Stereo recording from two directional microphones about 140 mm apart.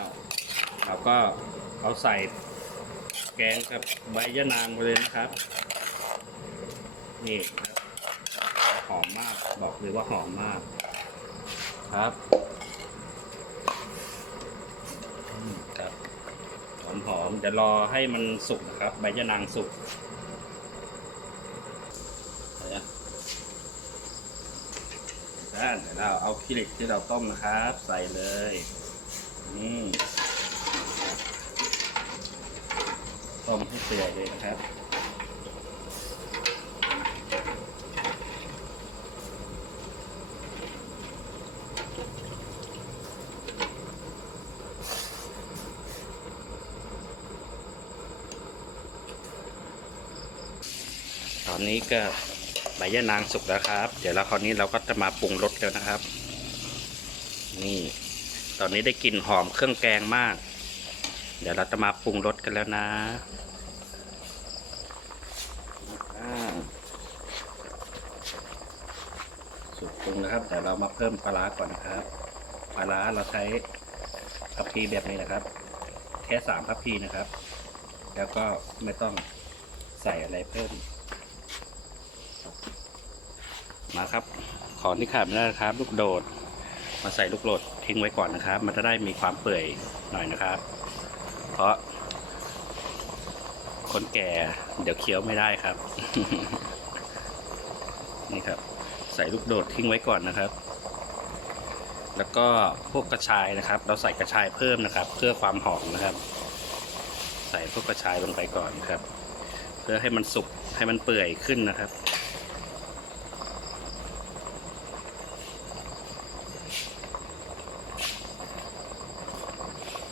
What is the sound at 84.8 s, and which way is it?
Speech, 15° left (ahead or behind).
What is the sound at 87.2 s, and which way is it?
Speech, 15° left (ahead or behind).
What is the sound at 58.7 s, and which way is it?
Speech, centre (ahead or behind).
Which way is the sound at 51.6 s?
5° left (ahead or behind).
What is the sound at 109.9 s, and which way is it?
Speech, 40° left (ahead or behind).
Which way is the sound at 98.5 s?
30° left (ahead or behind).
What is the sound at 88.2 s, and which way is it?
Speech, 30° left (ahead or behind).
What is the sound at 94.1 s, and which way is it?
Speech, 30° left (ahead or behind).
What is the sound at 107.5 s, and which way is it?
Speech, 35° left (ahead or behind).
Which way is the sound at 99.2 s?
40° left (ahead or behind).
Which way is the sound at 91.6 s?
20° left (ahead or behind).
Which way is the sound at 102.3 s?
40° left (ahead or behind).